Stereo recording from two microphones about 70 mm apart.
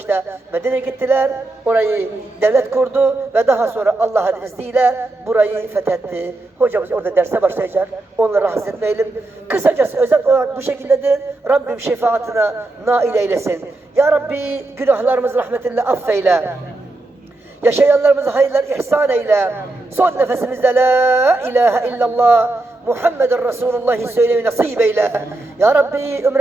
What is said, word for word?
İşte Medine gittiler, orayı devlet kurdu ve daha sonra Allah'ın izniyle burayı fethetti. Hocamız orada derse başlayacak, onları rahatsız etmeyelim. Kısacası özet olarak bu şekildedir. Rabbim şefaatine nail eylesin. Ya Rabbi günahlarımızı rahmetinle affeyle. Yaşayanlarımıza hayırlar ihsan eyle. Son nefesimizde la ilahe illallah Muhammeden Resulullah söylemeyi nasip eyle. Ya Rabbi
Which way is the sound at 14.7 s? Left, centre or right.
Right.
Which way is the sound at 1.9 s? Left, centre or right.
Right.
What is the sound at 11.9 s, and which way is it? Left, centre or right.
A man's voice, right.